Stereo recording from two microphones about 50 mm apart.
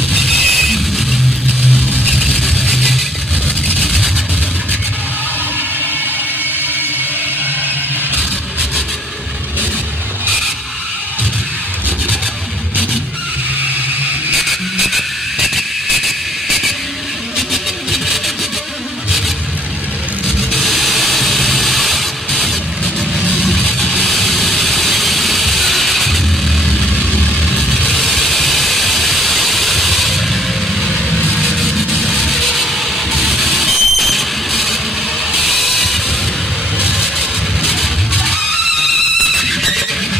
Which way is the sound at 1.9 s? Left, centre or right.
Left.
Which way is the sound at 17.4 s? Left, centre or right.
Centre.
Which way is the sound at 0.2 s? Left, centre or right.
Centre.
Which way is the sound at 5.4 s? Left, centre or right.
Right.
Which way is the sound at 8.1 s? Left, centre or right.
Right.